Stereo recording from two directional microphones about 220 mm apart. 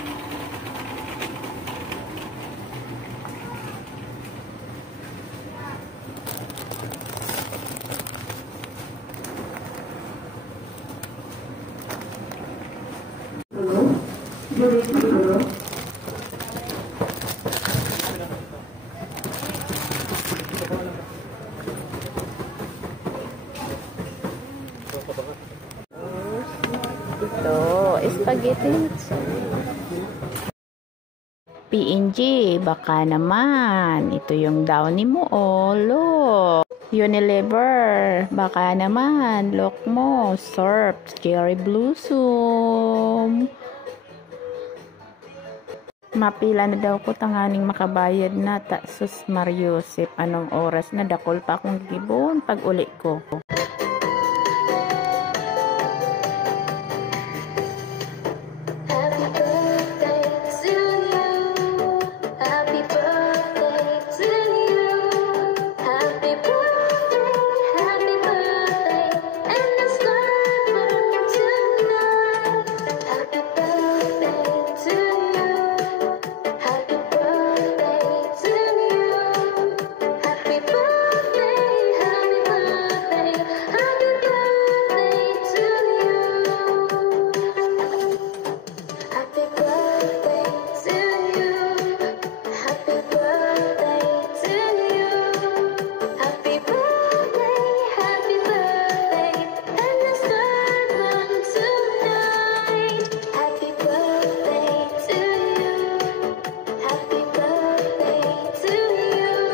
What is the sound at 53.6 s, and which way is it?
Music, 40° left (ahead or behind).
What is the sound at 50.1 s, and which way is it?
Speech, 25° left (ahead or behind).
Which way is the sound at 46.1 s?
20° left (ahead or behind).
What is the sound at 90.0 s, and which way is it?
Music, 45° left (ahead or behind).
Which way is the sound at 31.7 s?
20° left (ahead or behind).